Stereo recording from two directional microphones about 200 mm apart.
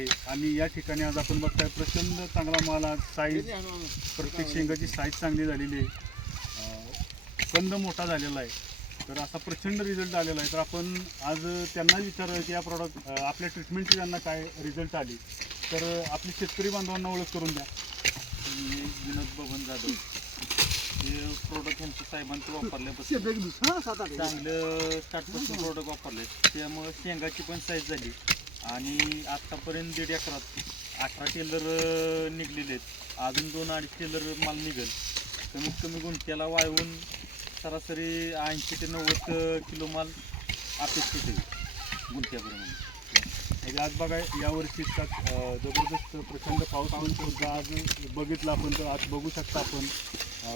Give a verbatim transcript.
आणि या ठिकाणी आज आपण बघताय प्रचंड चांगला माल, आज साईज, प्रत्येक शेंगाची साईज चांगली झालेली आहे, कंद मोठा झालेला आहे. तर असा प्रचंड रिझल्ट आलेला आहे. तर आपण आज त्यांना विचारूया की या प्रॉडक्ट आपल्या ट्रीटमेंटची त्यांना काय रिझल्ट आली. तर आपली शेतकरी बांधवांना ओळख करून द्या. मी विनोद बबन जाधव. हे प्रोडक्ट यांचं साहेबांचं वापरल्यापासून चांगलं स्टार्टपासून प्रोडक्ट वापरले, त्यामुळे शेंगाची पण साईज झाली आणि आत्तापर्यंत दीड एकरात अठरा टेलर निघलेले आहेत. अजून दोन अडीच टेलर माल निघेल. कमीत कमी गुंठ्याला वाळवून सरासरी ऐंशी ते नव्वद किलो माल अपेक्षित आहे गुंठ्यापर्यंत. म्हणजे आज बघा यावर्षी जबरदस्त प्रचंड पाऊस सुद्धा आज बघितला आपण. तर आज बघू शकता आपण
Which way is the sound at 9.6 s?
5° right (ahead or behind).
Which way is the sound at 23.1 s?
20° right (ahead or behind).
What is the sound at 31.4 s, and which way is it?
Speech, 15° left (ahead or behind).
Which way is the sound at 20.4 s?
10° right (ahead or behind).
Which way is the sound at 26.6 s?
15° left (ahead or behind).